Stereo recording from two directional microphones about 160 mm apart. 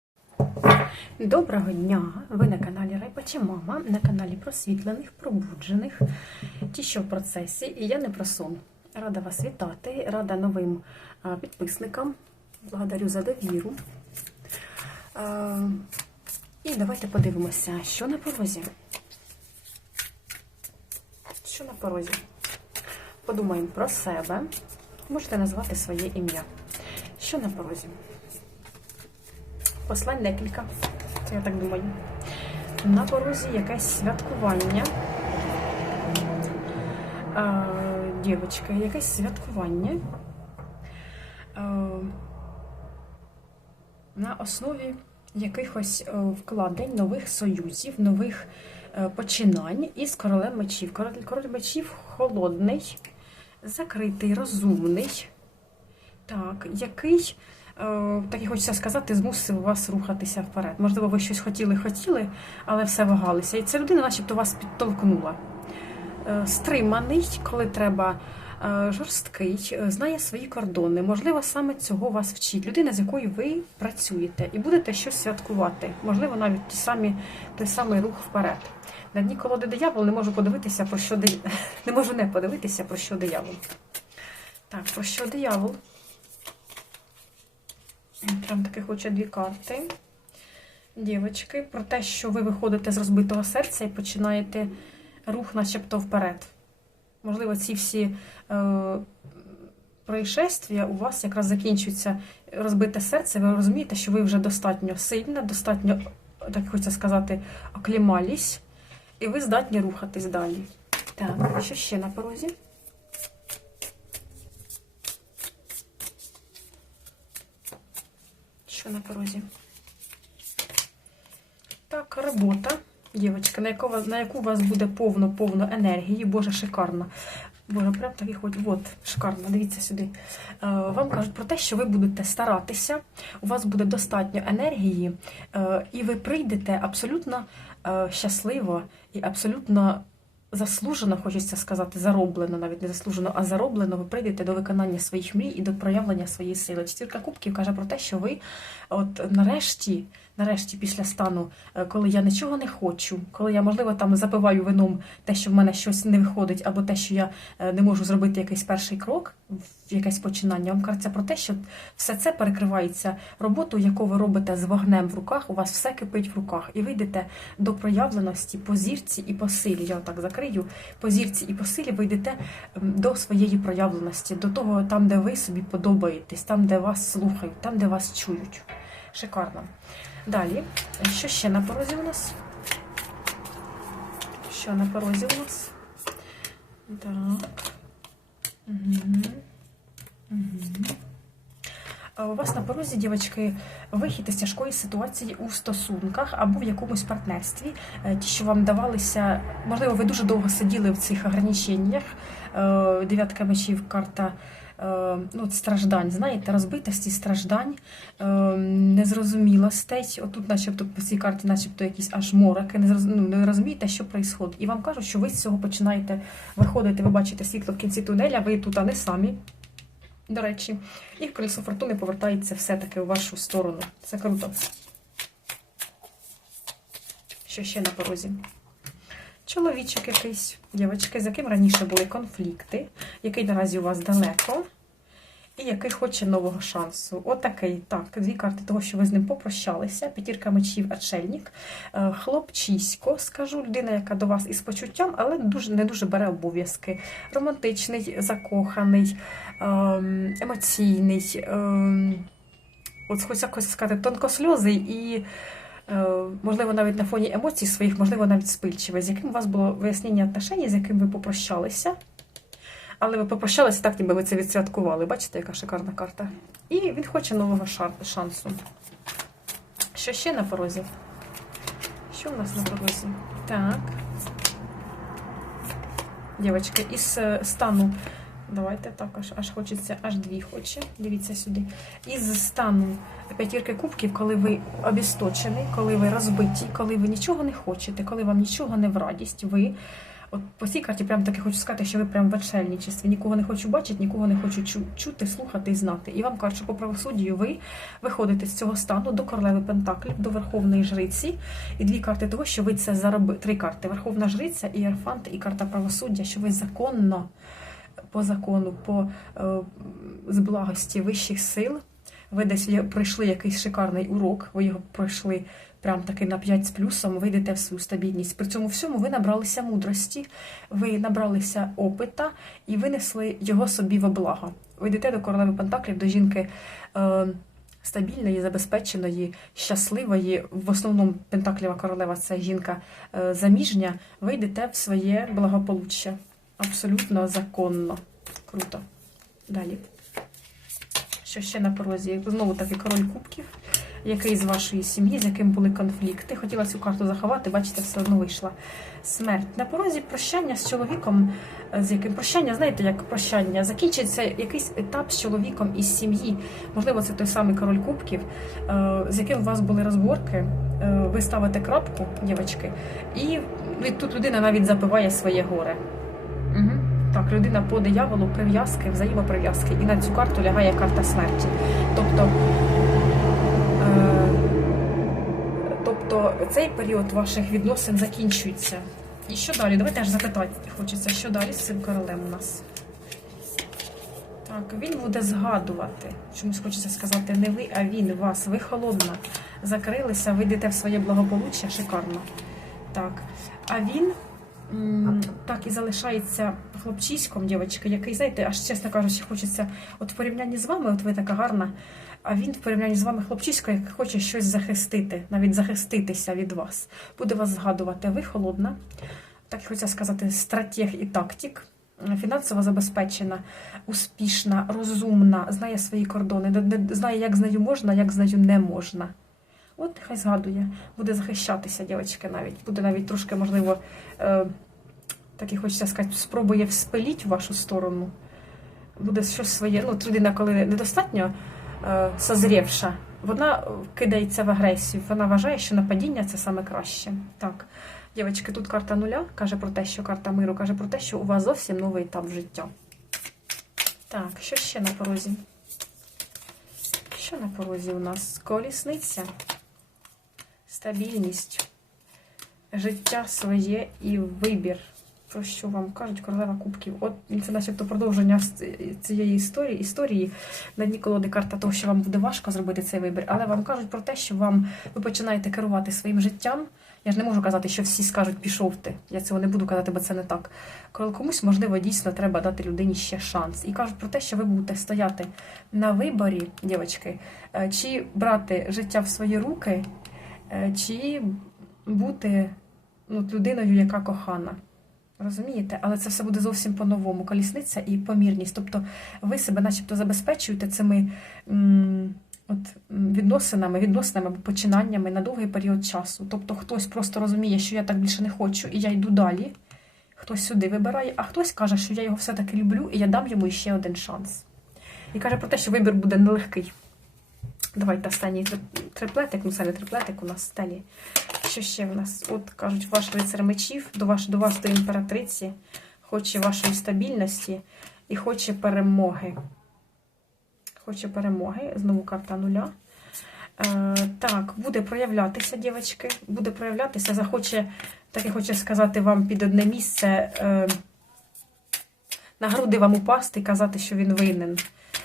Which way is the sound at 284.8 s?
15° left (ahead or behind).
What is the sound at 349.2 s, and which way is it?
A woman's voice, centre (ahead or behind).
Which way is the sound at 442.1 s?
10° right (ahead or behind).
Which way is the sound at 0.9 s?
Centre (ahead or behind).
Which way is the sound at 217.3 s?
10° left (ahead or behind).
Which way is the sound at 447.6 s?
Centre (ahead or behind).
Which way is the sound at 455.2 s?
10° right (ahead or behind).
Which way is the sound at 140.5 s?
Centre (ahead or behind).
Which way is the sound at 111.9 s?
10° right (ahead or behind).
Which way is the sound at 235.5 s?
5° right (ahead or behind).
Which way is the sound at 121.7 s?
5° left (ahead or behind).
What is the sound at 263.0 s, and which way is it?
Speech, 5° right (ahead or behind).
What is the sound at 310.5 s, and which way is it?
Speech, 5° right (ahead or behind).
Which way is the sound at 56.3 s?
Centre (ahead or behind).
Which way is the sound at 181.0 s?
Centre (ahead or behind).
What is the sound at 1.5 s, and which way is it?
Speech, 15° left (ahead or behind).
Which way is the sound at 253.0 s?
Centre (ahead or behind).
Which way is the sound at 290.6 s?
5° left (ahead or behind).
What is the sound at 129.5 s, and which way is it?
Speech, 10° right (ahead or behind).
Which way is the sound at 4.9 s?
15° right (ahead or behind).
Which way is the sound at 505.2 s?
10° right (ahead or behind).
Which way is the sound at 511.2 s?
5° left (ahead or behind).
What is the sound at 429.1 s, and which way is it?
A woman's voice, 5° right (ahead or behind).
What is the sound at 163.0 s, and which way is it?
A woman's voice, centre (ahead or behind).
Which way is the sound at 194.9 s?
Centre (ahead or behind).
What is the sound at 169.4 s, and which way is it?
A woman's voice, centre (ahead or behind).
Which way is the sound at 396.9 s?
Centre (ahead or behind).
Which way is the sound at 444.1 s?
5° right (ahead or behind).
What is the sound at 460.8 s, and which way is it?
Speech, 15° left (ahead or behind).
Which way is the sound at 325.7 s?
Centre (ahead or behind).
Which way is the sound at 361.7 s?
Centre (ahead or behind).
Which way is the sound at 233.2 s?
Centre (ahead or behind).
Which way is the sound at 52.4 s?
Centre (ahead or behind).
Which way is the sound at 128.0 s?
10° left (ahead or behind).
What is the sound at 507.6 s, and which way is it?
Speech, 10° right (ahead or behind).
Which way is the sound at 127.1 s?
10° left (ahead or behind).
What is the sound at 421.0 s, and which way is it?
A woman's voice, 5° right (ahead or behind).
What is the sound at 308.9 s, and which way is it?
Speech, 10° right (ahead or behind).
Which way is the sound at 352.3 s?
5° right (ahead or behind).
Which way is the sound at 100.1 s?
5° right (ahead or behind).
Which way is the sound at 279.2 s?
Centre (ahead or behind).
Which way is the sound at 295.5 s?
Centre (ahead or behind).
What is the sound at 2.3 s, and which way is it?
A woman's voice, 10° right (ahead or behind).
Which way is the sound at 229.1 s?
Centre (ahead or behind).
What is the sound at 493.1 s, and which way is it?
Speech, centre (ahead or behind).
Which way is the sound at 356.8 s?
5° left (ahead or behind).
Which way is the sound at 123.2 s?
Centre (ahead or behind).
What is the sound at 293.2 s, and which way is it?
Speech, centre (ahead or behind).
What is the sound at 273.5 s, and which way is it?
Speech, centre (ahead or behind).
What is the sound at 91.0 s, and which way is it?
A woman's voice, centre (ahead or behind).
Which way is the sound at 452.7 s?
5° right (ahead or behind).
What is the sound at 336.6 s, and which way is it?
A woman's voice, 5° left (ahead or behind).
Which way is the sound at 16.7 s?
10° right (ahead or behind).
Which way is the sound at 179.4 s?
10° right (ahead or behind).